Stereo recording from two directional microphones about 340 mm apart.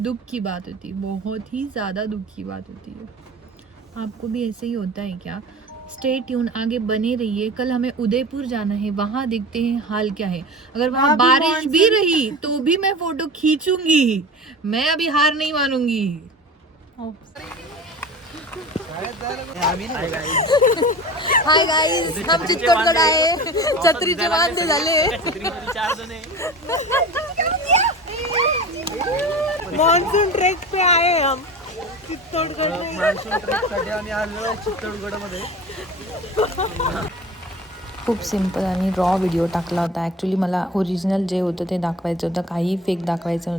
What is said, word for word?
दुख की बात होती है, बहुत ही ज़्यादा दुख की बात होती है। आपको भी ऐसे ही होता है क्या? स्टे ट्यून, आगे बने रहिए। कल हमें उदयपुर जाना है, वहाँ देखते हैं हाल क्या है। अगर वहाँ बारिश भी रही तो भी मैं फोटो खींचूंगी, मैं अभी हार नहीं मानूंगी। हाय गाइस, हम चित्तौड़गढ़ आए, छत्रीचे वांदे झाले। मॉन्सून ट्रेक पे आए हम चित्तौड़गढ़ में। मॉन्सून ट्रेक साठी आम्ही आलो चित्तौड़गढ़ मध्ये। खूप सिंपल आणि रॉ व्हिडिओ टाकला होता. ॲक्च्युली मला ओरिजिनल जे होतं ते दाखवायचं होतं, काही फेक दाखवायचं नव्हतं.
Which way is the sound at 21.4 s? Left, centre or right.
Centre.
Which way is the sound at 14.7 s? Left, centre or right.
Centre.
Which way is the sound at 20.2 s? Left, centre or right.
Left.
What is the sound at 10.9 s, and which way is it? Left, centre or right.
Speech, centre.